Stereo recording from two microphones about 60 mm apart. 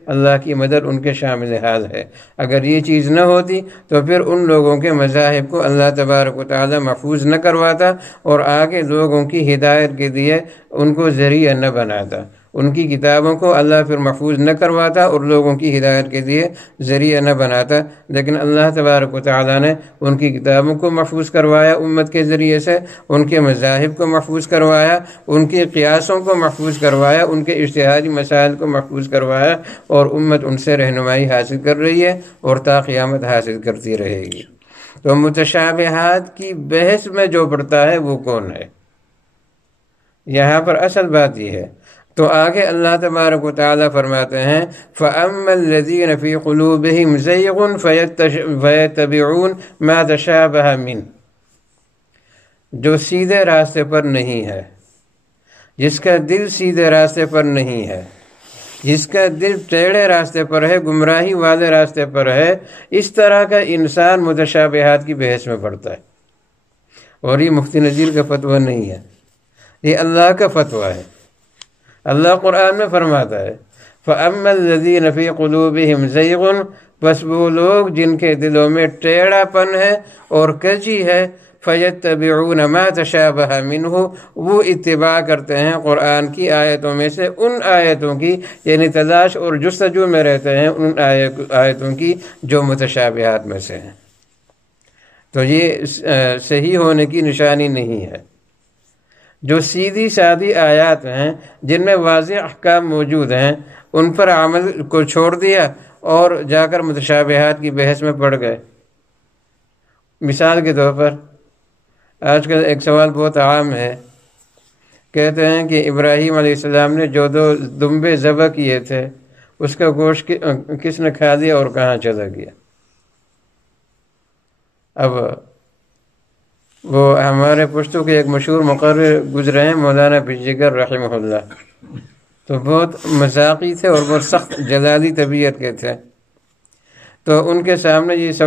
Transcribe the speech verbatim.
अल्लाह की मदद उनके शामिल हाल है। अगर ये चीज़ न होती तो फिर उन लोगों के मज़ाहिब को अल्लाह तबारक व तआला महफूज न करवाता और आगे लोगों की हिदायत के लिए उनको ज़रिया न बनाता। उनकी किताबों को अल्लाह फिर महफूज न करवाता और लोगों की हिदायत के लिए ज़रिया न बनाता, लेकिन अल्लाह तबारक व तआला ने उनकी किताबों को महफूज करवाया, उम्मत के ज़रिए से उनके मज़ाहिब को महफूज करवाया, उनके क़ियासों को महफूज करवाया, उनके इज्तिहादी मसाइल को महफूज करवाया और उम्मत उनसे रहनुमाई हासिल कर रही है और ता क़यामत हासिल करती रहेगी। तो मुतशाबिहात की बहस में जो पढ़ता है वो कौन है, यहाँ पर असल बात यह है। तो आगे अल्लाह तबारक व तआला फरमाते हैं फ़अम्मल्लज़ीन फ़ी क़ुलूबिहिम ज़ैग़ुन फ़यत्तबिऊन मा तशाबह मिन, जो सीधे रास्ते पर नहीं है, जिसका दिल सीधे रास्ते पर नहीं है, जिसका दिल टेढ़े रास्ते पर है, गुमराही वाले रास्ते पर है, इस तरह का इंसान मुतशाबिहात की बहस में पड़ता है। और ये मुफ्ती नज़ीर का फतवा नहीं है, ये अल्लाह का फतवा है। अल्लाह कुरान में फरमाता है फ़अम्मल्लज़ीन फ़ी क़ुलूबिहिम ज़ैग़ुन, बस वो लोग जिनके दिलों में टेढ़ापन है और कजी है, फ़यत्तबिऊन मा तशाबह मिन्हु, वो इत्तिबा करते हैं कुरान की आयतों में से उन आयतों की, यानी तलाश और जुस्तजू में रहते हैं उन आयतों की जो मुतशाबिहात में से हैं। तो ये सही होने की निशानी नहीं है। जो सीधी सादी आयात हैं जिनमें वाज़ेह अहकाम मौजूद हैं, उन पर अमल को छोड़ दिया और जाकर मुतशाबिहात की बहस में पड़ गए। मिसाल के तौर पर आजकल एक सवाल बहुत आम है, कहते हैं कि इब्राहीम अलैहिस्सलाम ने जो दो दुम्बे ज़बह किए थे उसका गोश्त कि, किसने खा लिया और कहाँ चला गया। अब वो हमारे पुश्तों के एक मशहूर मुक़र्रिर गुज़रे हैं मौलाना बिजगर रहमहुल्लाह, तो बहुत मज़ाक़ी थे और बहुत सख्त जलाली तबीयत के थे। तो उनके सामने ये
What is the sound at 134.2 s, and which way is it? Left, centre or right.
A man's voice, left.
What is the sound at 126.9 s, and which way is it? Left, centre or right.
A man's voice, left.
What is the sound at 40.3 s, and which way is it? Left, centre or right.
A man's voice, left.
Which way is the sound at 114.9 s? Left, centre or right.
Left.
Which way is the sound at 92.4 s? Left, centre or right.
Left.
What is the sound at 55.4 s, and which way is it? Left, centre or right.
A man's voice, left.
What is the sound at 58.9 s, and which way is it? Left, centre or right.
A man's voice, left.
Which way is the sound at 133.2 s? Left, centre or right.
Left.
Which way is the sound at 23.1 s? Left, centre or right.
Left.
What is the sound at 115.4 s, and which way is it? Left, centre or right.
A man's voice, left.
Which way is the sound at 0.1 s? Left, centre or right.
Left.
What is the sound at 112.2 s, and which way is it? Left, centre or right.
Speech, left.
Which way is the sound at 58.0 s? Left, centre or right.
Centre.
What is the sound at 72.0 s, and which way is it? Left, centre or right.
A man's voice, left.